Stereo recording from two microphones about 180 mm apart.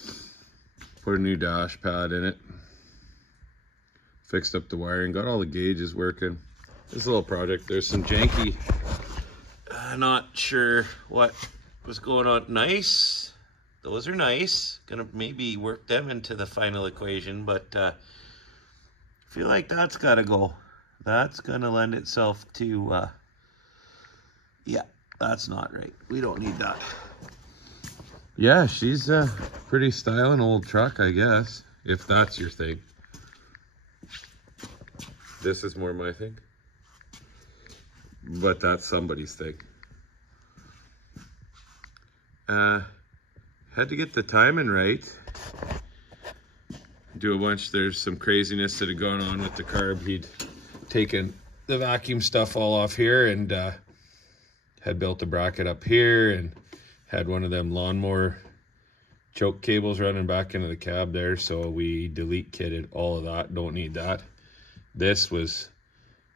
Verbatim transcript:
Put a new dash pad in it. Fixed up the wiring, got all the gauges working. This little project, there's some janky, uh, not sure what was going on. Nice, those are nice. Gonna maybe work them into the final equation, but uh, I feel like that's gotta go. That's gonna lend itself to, uh, yeah, that's not right. We don't need that. Yeah, she's a pretty styling old truck, I guess, if that's your thing. This is more my thing, but that's somebody's thing. Uh, had to get the timing right. Do a bunch, there's some craziness that had gone on with the carb. He'd taken the vacuum stuff all off here and uh, had built a bracket up here and had one of them lawnmower choke cables running back into the cab there. So we delete kitted all of that, don't need that. This was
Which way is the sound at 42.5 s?
10° left (ahead or behind).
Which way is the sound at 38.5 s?
15° left (ahead or behind).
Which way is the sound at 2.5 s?
15° left (ahead or behind).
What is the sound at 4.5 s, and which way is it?
Speech, 15° left (ahead or behind).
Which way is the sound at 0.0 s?
10° left (ahead or behind).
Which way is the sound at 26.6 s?
10° left (ahead or behind).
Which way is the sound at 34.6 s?
Centre (ahead or behind).